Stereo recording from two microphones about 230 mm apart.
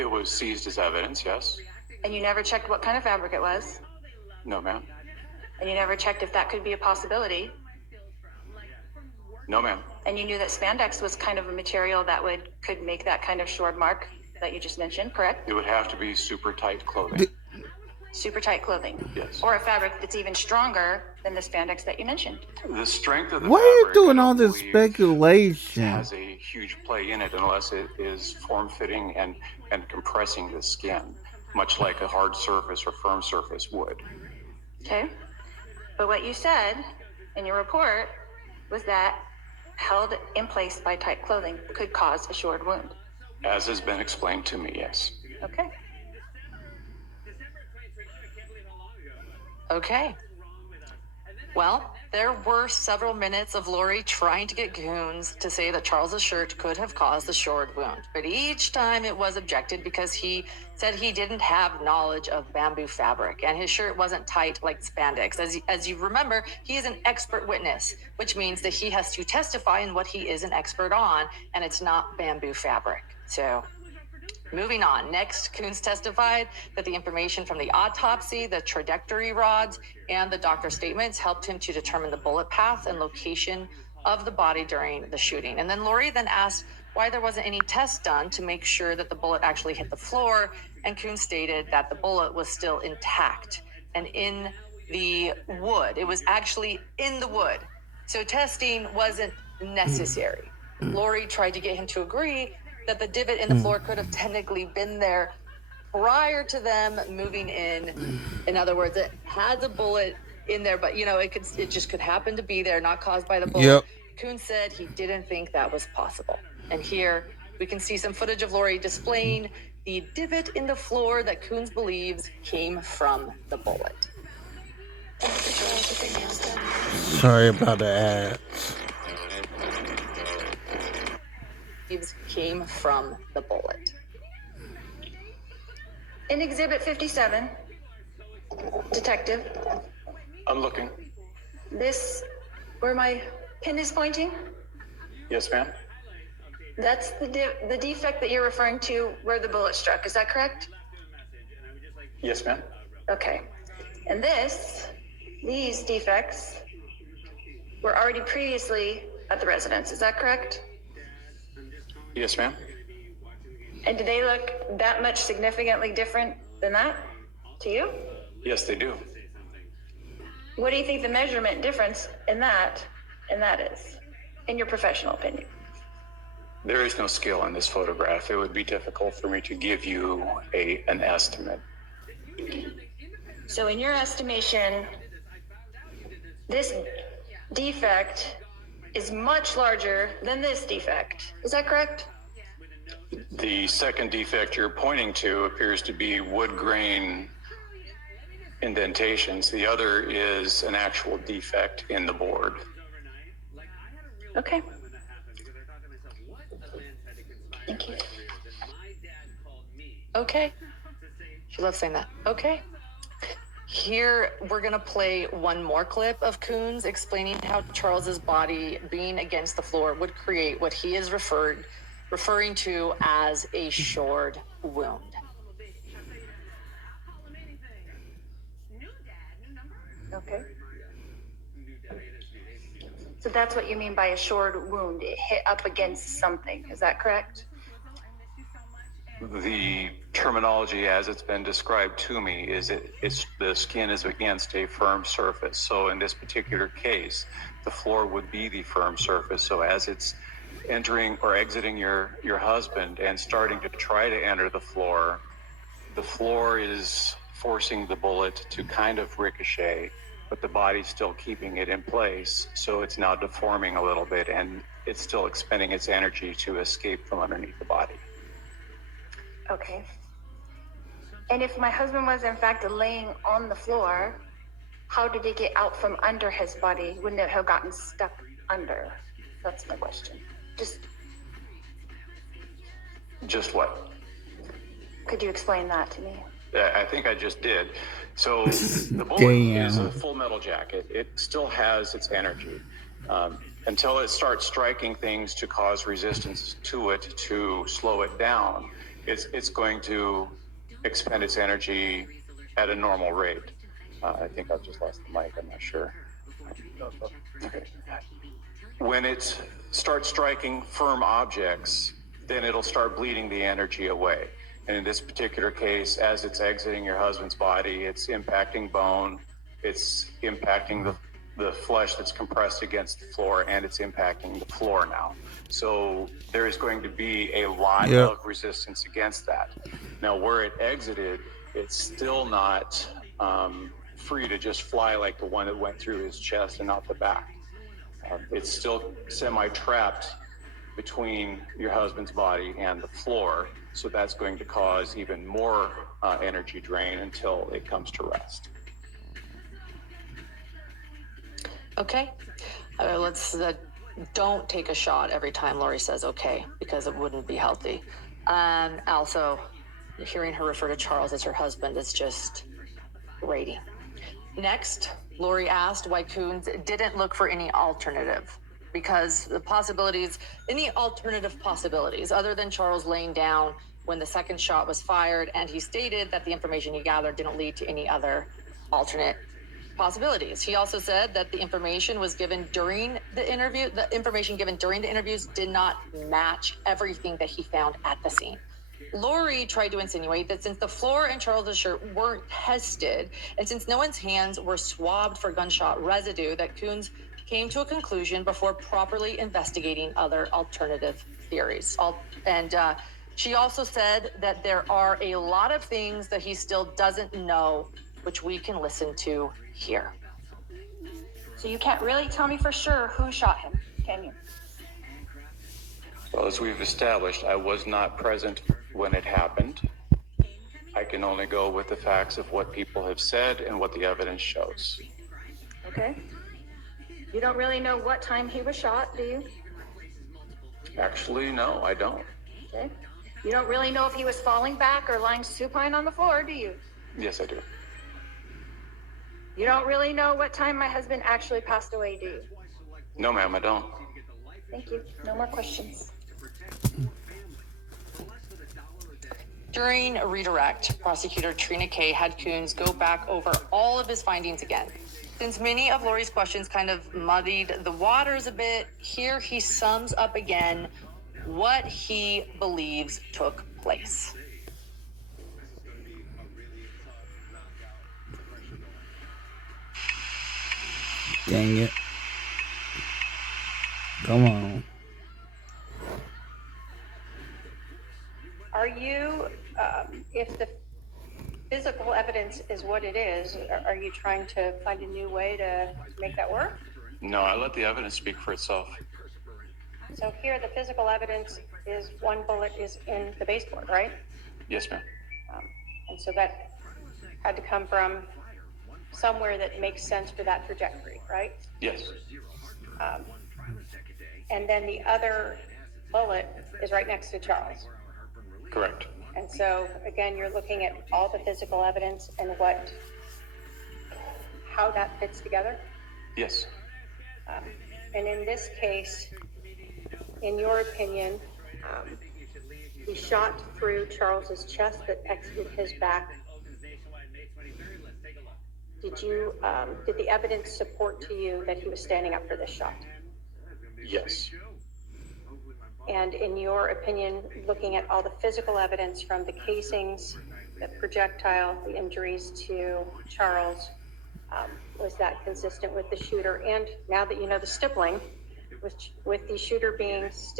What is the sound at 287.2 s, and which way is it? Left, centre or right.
Speech, right.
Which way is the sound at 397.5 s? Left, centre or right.
Right.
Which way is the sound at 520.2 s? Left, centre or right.
Right.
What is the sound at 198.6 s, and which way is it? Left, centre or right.
Speech, right.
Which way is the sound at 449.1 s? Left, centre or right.
Right.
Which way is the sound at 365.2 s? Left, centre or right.
Right.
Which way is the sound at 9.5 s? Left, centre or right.
Right.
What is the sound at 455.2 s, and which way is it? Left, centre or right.
A woman's voice, right.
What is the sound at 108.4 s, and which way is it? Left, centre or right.
A woman's voice, right.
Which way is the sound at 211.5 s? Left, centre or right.
Right.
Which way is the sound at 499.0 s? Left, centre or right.
Right.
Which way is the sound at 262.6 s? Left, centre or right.
Right.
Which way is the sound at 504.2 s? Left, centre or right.
Right.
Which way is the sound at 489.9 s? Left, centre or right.
Right.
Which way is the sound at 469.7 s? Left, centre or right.
Right.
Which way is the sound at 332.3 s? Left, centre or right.
Right.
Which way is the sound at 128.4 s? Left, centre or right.
Right.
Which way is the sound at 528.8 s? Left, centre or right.
Right.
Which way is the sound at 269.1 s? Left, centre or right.
Right.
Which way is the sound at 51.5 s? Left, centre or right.
Right.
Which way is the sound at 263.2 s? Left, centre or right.
Right.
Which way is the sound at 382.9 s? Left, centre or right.
Right.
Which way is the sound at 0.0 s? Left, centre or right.
Right.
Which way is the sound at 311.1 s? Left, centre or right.
Right.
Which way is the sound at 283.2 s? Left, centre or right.
Right.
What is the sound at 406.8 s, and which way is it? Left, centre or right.
Speech, right.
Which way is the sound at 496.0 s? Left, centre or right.
Right.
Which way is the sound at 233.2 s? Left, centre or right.
Right.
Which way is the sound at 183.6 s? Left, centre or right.
Right.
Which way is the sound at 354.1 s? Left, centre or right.
Right.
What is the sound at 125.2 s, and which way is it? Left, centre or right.
Music, right.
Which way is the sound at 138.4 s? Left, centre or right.
Right.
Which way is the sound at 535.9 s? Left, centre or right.
Right.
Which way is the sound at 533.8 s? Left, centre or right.
Right.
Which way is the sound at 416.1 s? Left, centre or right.
Right.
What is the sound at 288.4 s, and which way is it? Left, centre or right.
Speech, centre.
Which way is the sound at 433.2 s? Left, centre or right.
Right.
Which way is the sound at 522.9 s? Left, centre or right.
Right.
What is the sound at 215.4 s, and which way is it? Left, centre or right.
Speech, right.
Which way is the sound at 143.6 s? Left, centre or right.
Right.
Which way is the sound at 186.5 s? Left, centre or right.
Right.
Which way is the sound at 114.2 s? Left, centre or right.
Right.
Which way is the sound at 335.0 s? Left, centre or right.
Right.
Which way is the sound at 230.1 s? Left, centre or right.
Right.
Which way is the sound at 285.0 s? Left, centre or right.
Right.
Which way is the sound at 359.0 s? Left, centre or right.
Right.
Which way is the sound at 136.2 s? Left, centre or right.
Right.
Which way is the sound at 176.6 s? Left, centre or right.
Right.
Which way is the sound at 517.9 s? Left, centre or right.
Right.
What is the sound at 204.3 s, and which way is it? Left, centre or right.
Speech, right.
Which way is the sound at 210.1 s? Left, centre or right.
Right.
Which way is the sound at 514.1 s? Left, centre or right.
Right.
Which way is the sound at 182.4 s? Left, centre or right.
Right.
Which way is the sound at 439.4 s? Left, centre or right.
Right.